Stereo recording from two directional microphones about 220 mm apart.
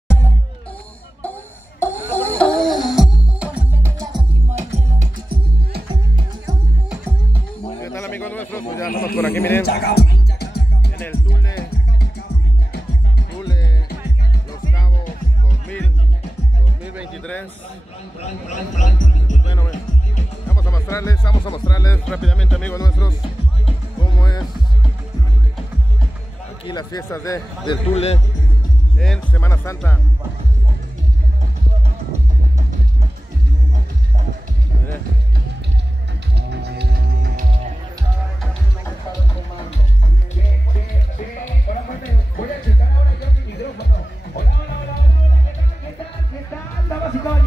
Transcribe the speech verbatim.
¿Qué tal, amigos nuestros? Pues ya andamos por aquí, miren, en el Thule, Thule Los Cabos dos mil veintitrés. Pues bueno, vamos a mostrarles, vamos a mostrarles rápidamente, amigos nuestros, cómo es aquí las fiestas de, del Thule en Semana Santa. Miren. Voy a checar ahora yo mi micrófono. Hola, hola, hola, hola, ¿qué tal? ¿Qué tal? ¿Qué tal? Damas y caballeros.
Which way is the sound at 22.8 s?
15° left (ahead or behind).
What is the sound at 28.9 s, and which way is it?
Speech, 5° left (ahead or behind).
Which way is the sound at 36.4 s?
50° right (ahead or behind).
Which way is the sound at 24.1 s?
20° left (ahead or behind).